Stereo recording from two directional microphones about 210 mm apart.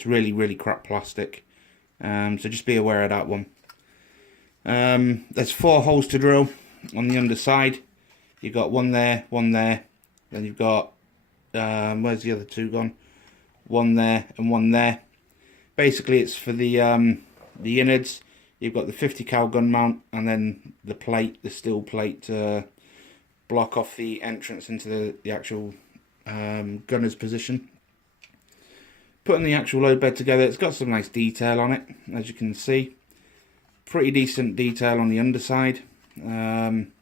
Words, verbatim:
It's really, really crap plastic. Um, so just be aware of that one. Um, there's four holes to drill on the underside. You've got one there, one there. Then you've got, um, where's the other two gone? One there and one there. Basically it's for the, um, the innards. You've got the fifty cal gun mount and then the plate, the steel plate to block off the entrance into the, the actual um, gunner's position. Putting the actual load bed together, it's got some nice detail on it, as you can see. Pretty decent detail on the underside. Um,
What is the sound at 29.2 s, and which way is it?
Speech, 40° left (ahead or behind).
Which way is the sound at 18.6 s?
40° left (ahead or behind).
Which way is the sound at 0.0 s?
40° left (ahead or behind).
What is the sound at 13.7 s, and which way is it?
Speech, 35° left (ahead or behind).